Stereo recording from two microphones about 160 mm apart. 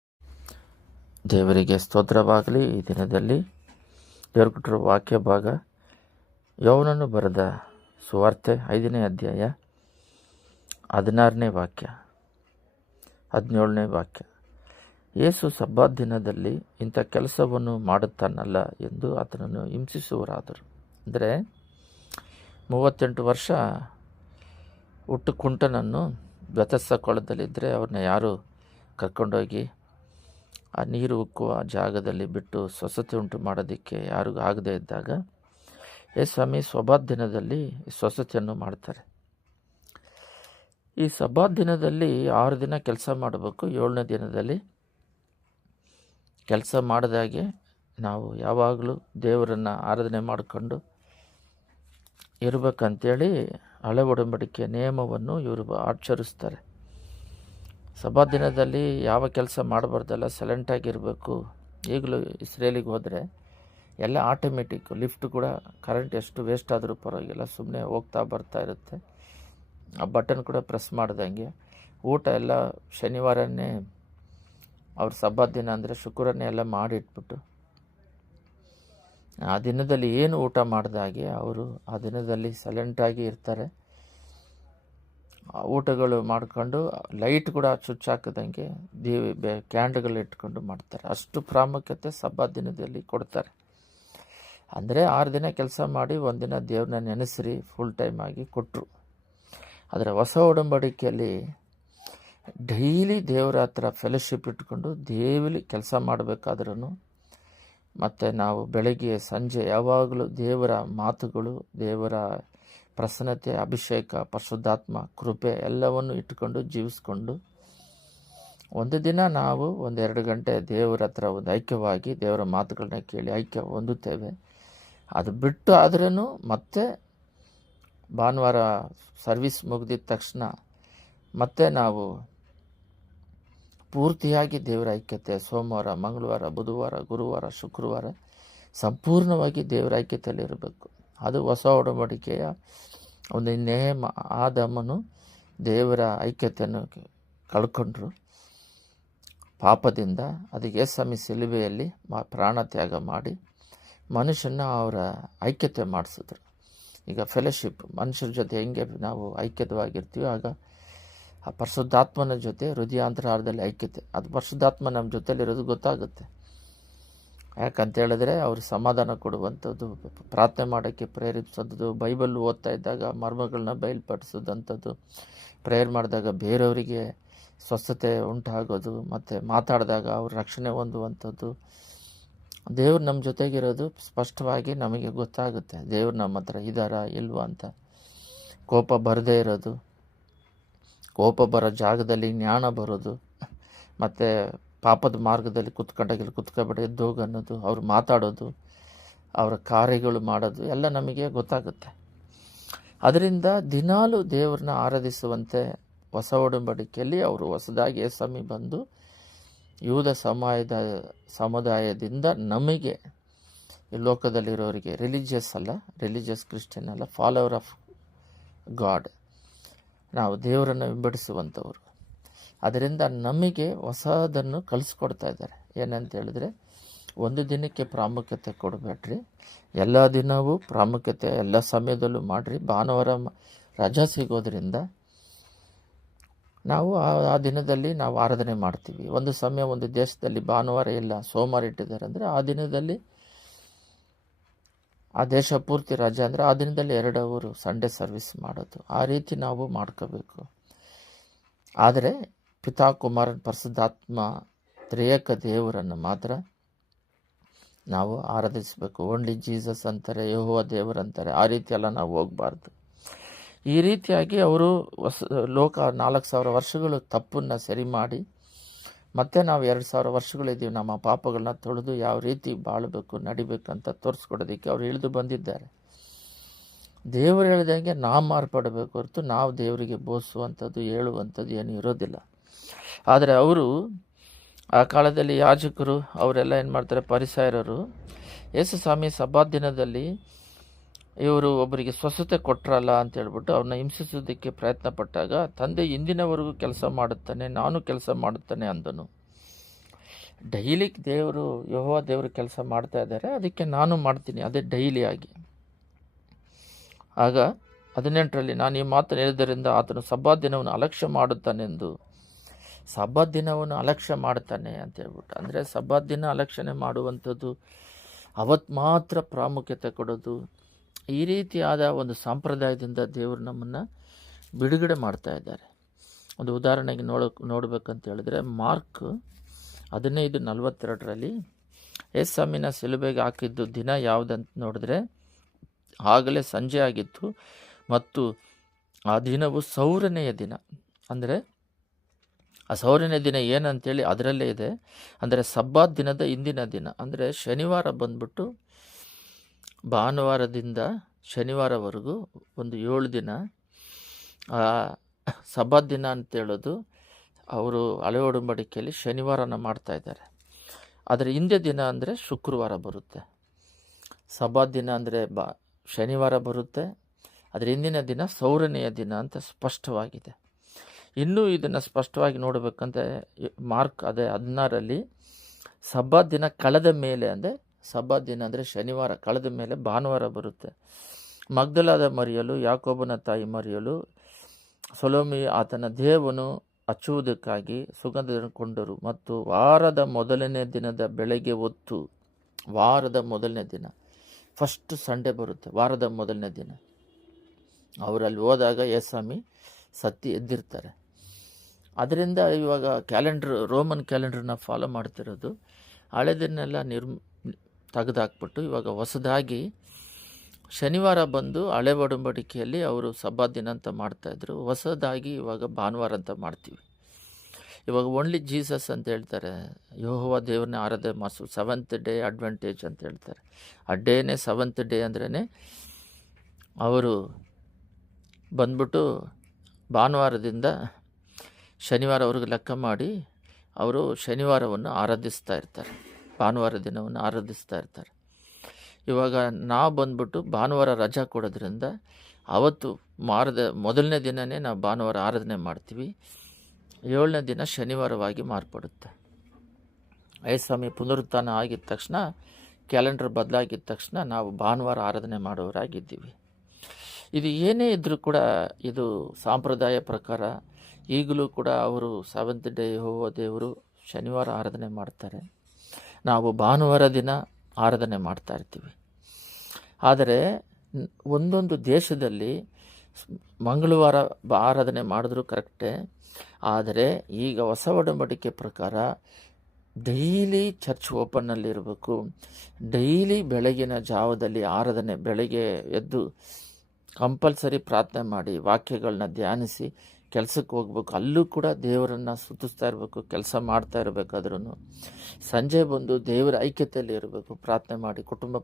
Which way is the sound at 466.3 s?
15° right (ahead or behind).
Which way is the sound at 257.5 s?
30° right (ahead or behind).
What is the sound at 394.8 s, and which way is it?
Speech, 25° right (ahead or behind).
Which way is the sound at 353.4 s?
5° right (ahead or behind).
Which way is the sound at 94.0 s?
20° right (ahead or behind).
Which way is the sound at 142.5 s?
25° right (ahead or behind).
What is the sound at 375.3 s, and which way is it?
Speech, 20° right (ahead or behind).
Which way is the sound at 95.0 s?
15° right (ahead or behind).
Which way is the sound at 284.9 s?
Centre (ahead or behind).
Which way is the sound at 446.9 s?
5° left (ahead or behind).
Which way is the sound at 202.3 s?
20° right (ahead or behind).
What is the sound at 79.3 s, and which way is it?
Speech, 15° right (ahead or behind).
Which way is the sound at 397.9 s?
20° right (ahead or behind).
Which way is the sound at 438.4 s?
10° right (ahead or behind).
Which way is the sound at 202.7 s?
10° right (ahead or behind).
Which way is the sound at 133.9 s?
25° right (ahead or behind).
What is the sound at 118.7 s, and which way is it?
Speech, 20° right (ahead or behind).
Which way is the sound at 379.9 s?
15° right (ahead or behind).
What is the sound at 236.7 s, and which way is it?
Speech, 20° right (ahead or behind).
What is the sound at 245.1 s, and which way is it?
Speech, 20° right (ahead or behind).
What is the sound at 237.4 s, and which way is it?
Speech, 20° right (ahead or behind).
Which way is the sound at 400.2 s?
25° right (ahead or behind).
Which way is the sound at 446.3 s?
15° right (ahead or behind).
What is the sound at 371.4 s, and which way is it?
Speech, 5° right (ahead or behind).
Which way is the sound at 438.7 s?
Centre (ahead or behind).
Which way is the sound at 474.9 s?
10° right (ahead or behind).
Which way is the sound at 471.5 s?
20° right (ahead or behind).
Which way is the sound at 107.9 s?
15° right (ahead or behind).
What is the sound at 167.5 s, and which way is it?
Speech, 15° right (ahead or behind).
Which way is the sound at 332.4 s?
Centre (ahead or behind).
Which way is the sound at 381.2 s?
25° right (ahead or behind).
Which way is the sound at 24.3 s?
Centre (ahead or behind).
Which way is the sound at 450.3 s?
10° right (ahead or behind).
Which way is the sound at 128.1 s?
20° right (ahead or behind).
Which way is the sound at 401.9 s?
15° right (ahead or behind).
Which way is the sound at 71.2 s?
15° right (ahead or behind).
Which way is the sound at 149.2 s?
20° right (ahead or behind).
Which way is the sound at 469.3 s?
20° right (ahead or behind).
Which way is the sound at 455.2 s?
10° left (ahead or behind).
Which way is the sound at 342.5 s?
Centre (ahead or behind).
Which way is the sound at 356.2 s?
5° right (ahead or behind).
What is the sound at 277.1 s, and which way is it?
Speech, 20° right (ahead or behind).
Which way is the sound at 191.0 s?
25° right (ahead or behind).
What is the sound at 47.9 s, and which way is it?
Speech, centre (ahead or behind).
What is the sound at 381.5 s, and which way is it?
Speech, 15° right (ahead or behind).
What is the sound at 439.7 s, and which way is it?
Speech, centre (ahead or behind).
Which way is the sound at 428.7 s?
5° right (ahead or behind).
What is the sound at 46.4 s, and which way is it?
Speech, centre (ahead or behind).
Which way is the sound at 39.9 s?
20° left (ahead or behind).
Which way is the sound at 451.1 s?
15° right (ahead or behind).